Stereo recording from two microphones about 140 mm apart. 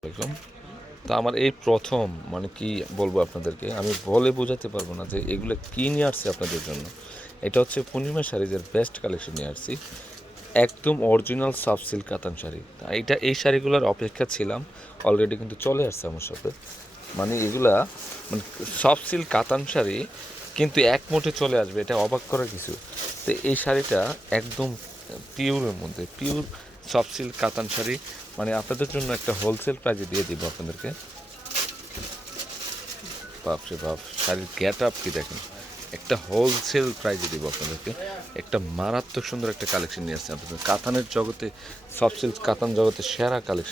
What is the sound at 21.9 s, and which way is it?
Speech, centre (ahead or behind).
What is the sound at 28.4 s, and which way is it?
Speech, 10° left (ahead or behind).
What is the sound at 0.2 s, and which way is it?
Speech, centre (ahead or behind).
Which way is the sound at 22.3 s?
15° left (ahead or behind).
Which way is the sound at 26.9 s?
Centre (ahead or behind).